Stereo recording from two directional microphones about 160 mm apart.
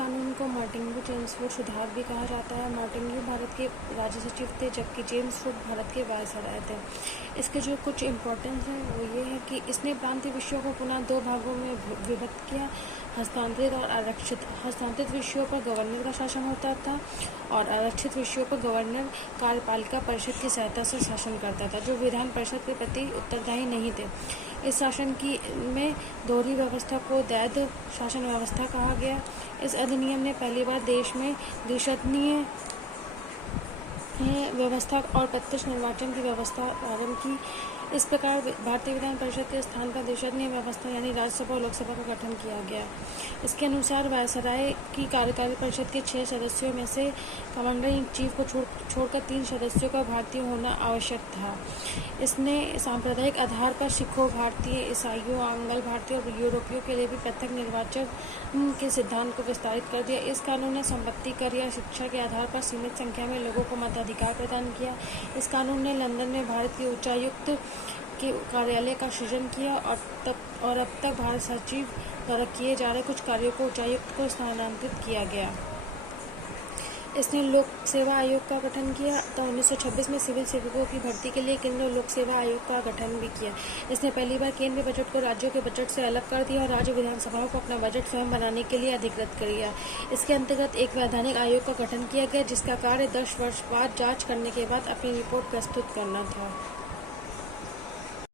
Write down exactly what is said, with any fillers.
कानून को मार्टिन्यू चेम्सफोर्ड सुधार भी कहा जाता है। मार्टिन्यू भारत के राज्य सचिव थे, जबकि चेम्सफोर्ड भारत के वायसराय थे। इसके जो कुछ इम्पोर्टेंस हैं वो ये है कि इसने प्रांतीय विषयों को पुनः दो भागों में विभक्त किया, हस्तांतरित और आरक्षित। हस्तांतरित विषयों पर गवर्नर का शासन होता था और आरक्षित विषयों पर गवर्नर कार्यपालिका परिषद की सहायता से शासन करता था, जो विधान परिषद के प्रति उत्तरदायी नहीं थे। इस शासन की में दोहरी व्यवस्था को द्वैध शासन व्यवस्था कहा गया। इस अधिनियम ने पहली बार देश में द्विसदनीय व्यवस्था और प्रत्यक्ष निर्वाचन की व्यवस्था आरंभ की। इस प्रकार भारतीय विधान परिषद के स्थान पर द्विसदनीय व्यवस्था यानी राज्यसभा और लोकसभा का गठन किया गया। इसके अनुसार वायसराय की कार्यकारी परिषद के छह सदस्यों में से कमांडर इन चीफ को छोड़ छोड़कर तीन सदस्यों का भारतीय होना आवश्यक था। इसने सांप्रदायिक आधार पर सिखों, भारतीय, ईसाइयों, आंग्ल भारतीयों और यूरोपियों के लिए भी पृथक निर्वाचन के सिद्धांत को विस्तारित कर दिया। इस कानून ने संपत्ति कर या शिक्षा के आधार पर सीमित संख्या में लोगों को मताधिकार प्रदान किया। इस कानून ने लंदन में भारत के उच्चायुक्त के कार्यालय का सृजन किया और तब और अब तक भारत सचिव द्वारा किए जा रहे कुछ कार्यों को उच्चायुक्त को स्थानांतरित किया गया। इसने लोक सेवा आयोग का गठन किया तो उन्नीस सौ छब्बीस में सिविल सेवकों की भर्ती के लिए केंद्रीय लोक सेवा आयोग का गठन भी किया। इसने पहली बार केंद्रीय बजट को राज्यों के बजट से अलग कर दिया और राज्य विधानसभाओं को अपना बजट स्वयं बनाने के लिए अधिकृत कर दिया। इसके अंतर्गत एक वैधानिक आयोग का गठन किया गया, जिसका कार्य दस वर्ष बाद जाँच करने के बाद अपनी रिपोर्ट प्रस्तुत करना था।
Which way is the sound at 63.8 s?
45° right (ahead or behind).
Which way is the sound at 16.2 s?
50° right (ahead or behind).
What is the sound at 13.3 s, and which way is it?
Speech, 50° right (ahead or behind).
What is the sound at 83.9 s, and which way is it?
Speech, 55° right (ahead or behind).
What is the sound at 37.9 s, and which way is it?
Speech, 45° right (ahead or behind).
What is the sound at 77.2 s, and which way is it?
Speech, 55° right (ahead or behind).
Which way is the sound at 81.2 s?
55° right (ahead or behind).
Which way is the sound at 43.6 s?
45° right (ahead or behind).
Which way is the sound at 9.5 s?
50° right (ahead or behind).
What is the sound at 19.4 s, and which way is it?
Speech, 50° right (ahead or behind).